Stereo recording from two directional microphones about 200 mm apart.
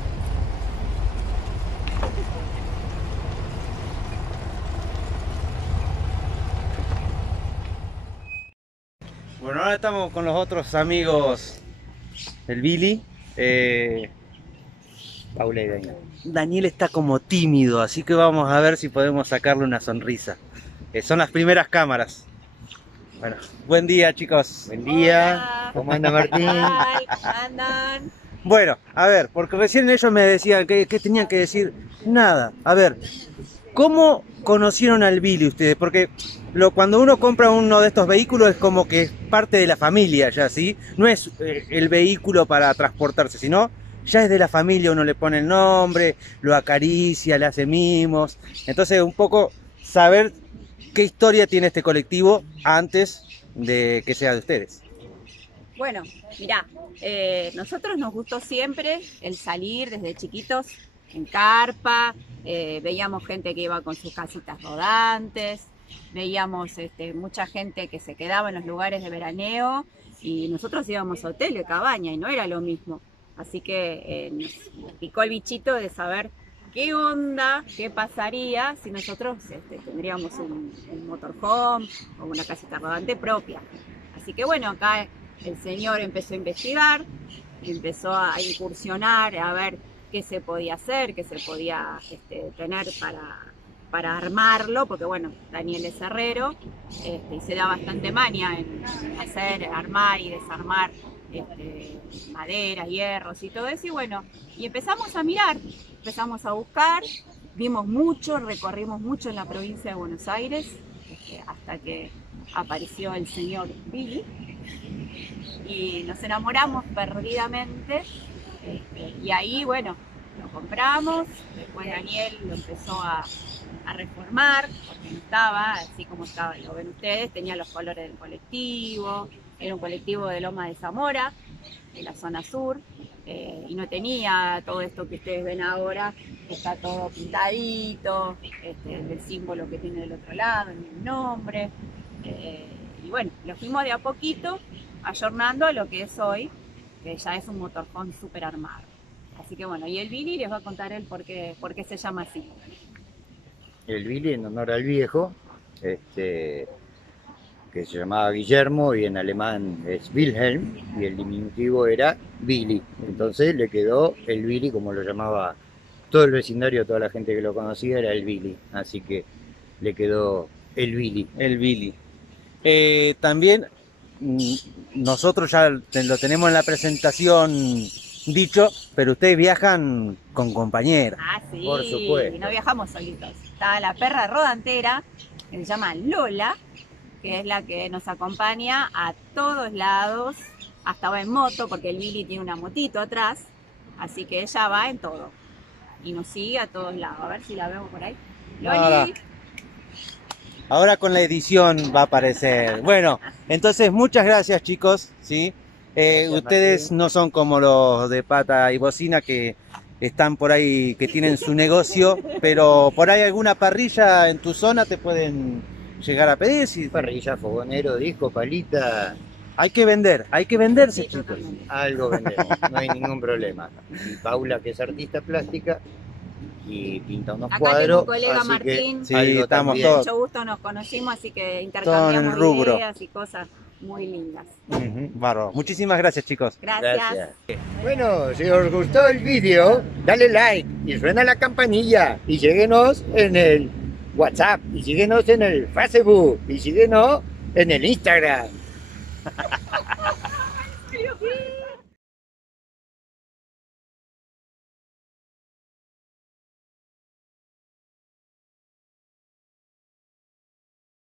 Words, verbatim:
Bueno, ahora estamos con los otros amigos del Billy. Eh, Paula y Daniel. Daniel está como tímido, así que vamos a ver si podemos sacarle una sonrisa. Eh, son las primeras cámaras. Bueno, buen día, chicos. Buen día. Hola. ¿Cómo anda Martín? ¿Cómo andan? Bueno, a ver, porque recién ellos me decían que, que tenían que decir nada. A ver, ¿cómo conocieron al Billy ustedes? Porque lo, cuando uno compra uno de estos vehículos es como que es parte de la familia ya, ¿sí? No es eh, el vehículo para transportarse, sino ya es de la familia, uno le pone el nombre, lo acaricia, le hace mimos. Entonces un poco saber qué historia tiene este colectivo antes de que sea de ustedes. Bueno, mirá, eh, nosotros nos gustó siempre el salir desde chiquitos en carpa, eh, veíamos gente que iba con sus casitas rodantes, veíamos este, mucha gente que se quedaba en los lugares de veraneo y nosotros íbamos a hotel de cabaña y no era lo mismo. Así que eh, nos picó el bichito de saber qué onda, qué pasaría si nosotros este, tendríamos un, un motorhome o una casita rodante propia. Así que bueno, acá el señor empezó a investigar, empezó a incursionar, a ver qué se podía hacer, qué se podía este, tener para, para armarlo, porque bueno, Daniel es herrero este, y se da bastante maña en, en hacer, armar y desarmar este, maderas, hierros y todo eso, y bueno, y empezamos a mirar, empezamos a buscar, vimos mucho, recorrimos mucho en la provincia de Buenos Aires, este, hasta que apareció el señor Billy, y nos enamoramos perdidamente, este, y ahí, bueno, lo compramos. Después Daniel lo empezó a, a reformar, porque no estaba, así como estaba, lo ven ustedes, tenía los colores del colectivo, era un colectivo de Loma de Zamora, de la zona sur, eh, y no tenía todo esto que ustedes ven ahora, que está todo pintadito, este, el símbolo que tiene del otro lado, el nombre, eh, y bueno, lo fuimos de a poquito ayornando a lo que es hoy, que ya es un motorhome súper armado. Así que bueno, y el Billy les va a contar él por qué, por qué se llama así. El Billy en honor al viejo, este, que se llamaba Guillermo y en alemán es Wilhelm, y el diminutivo era Billy. Entonces le quedó el Billy, como lo llamaba todo el vecindario, toda la gente que lo conocía, era el Billy. Así que le quedó el Billy. El Billy. Eh, también nosotros ya lo tenemos en la presentación dicho, pero ustedes viajan con compañeros. Ah, sí, por supuesto. Y no viajamos solitos. Está la perra rodantera, que se llama Lola, que es la que nos acompaña a todos lados, hasta va en moto, porque el Billy tiene una motito atrás, así que ella va en todo. Y nos sigue a todos lados. A ver si la vemos por ahí. Loli. Ahora, ahora con la edición va a aparecer. Bueno, entonces muchas gracias, chicos, ¿sí? Eh, ustedes no son como los de pata y bocina que están por ahí, que tienen su negocio, pero por ahí alguna parrilla en tu zona te pueden llegar a pedir. Si... Parrilla, fogonero, disco, palita. Hay que vender, hay que venderse, sí, chicos. Totalmente. Algo vendemos, no hay ningún problema. Y Paula, que es artista plástica y pinta unos acá cuadros. Acá colega Martín, que, sí, estamos todos. Mucho gusto, nos conocimos, así que intercambiamos ideas y cosas muy lindas. Uh-huh, bárbaro. Muchísimas gracias, chicos. Gracias. gracias. Bueno, si os gustó el vídeo, dale like y suena la campanilla y síguenos en el WhatsApp y síguenos en el Facebook y síguenos en el Instagram.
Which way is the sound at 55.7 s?
15° right (ahead or behind).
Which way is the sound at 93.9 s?
15° right (ahead or behind).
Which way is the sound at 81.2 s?
15° right (ahead or behind).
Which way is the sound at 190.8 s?
10° right (ahead or behind).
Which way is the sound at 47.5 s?
10° left (ahead or behind).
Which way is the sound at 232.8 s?
10° right (ahead or behind).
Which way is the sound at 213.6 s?
15° left (ahead or behind).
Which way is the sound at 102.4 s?
5° right (ahead or behind).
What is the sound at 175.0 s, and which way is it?
Speech, 15° left (ahead or behind).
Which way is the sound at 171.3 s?
35° left (ahead or behind).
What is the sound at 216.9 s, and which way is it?
Speech, centre (ahead or behind).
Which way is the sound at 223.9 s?
15° left (ahead or behind).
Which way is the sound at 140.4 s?
5° right (ahead or behind).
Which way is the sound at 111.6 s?
15° right (ahead or behind).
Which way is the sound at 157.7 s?
Centre (ahead or behind).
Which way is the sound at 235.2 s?
10° left (ahead or behind).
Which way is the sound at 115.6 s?
10° right (ahead or behind).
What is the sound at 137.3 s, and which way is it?
Speech, 15° right (ahead or behind).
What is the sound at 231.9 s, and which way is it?
A man's voice, 15° left (ahead or behind).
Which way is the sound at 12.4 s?
10° right (ahead or behind).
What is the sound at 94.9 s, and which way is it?
Speech, 10° right (ahead or behind).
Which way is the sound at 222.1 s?
15° left (ahead or behind).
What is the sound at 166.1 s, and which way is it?
Speech, centre (ahead or behind).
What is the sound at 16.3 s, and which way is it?
Speech, 5° right (ahead or behind).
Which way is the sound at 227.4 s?
20° right (ahead or behind).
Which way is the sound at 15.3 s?
45° left (ahead or behind).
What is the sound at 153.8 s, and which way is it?
Speech, 5° left (ahead or behind).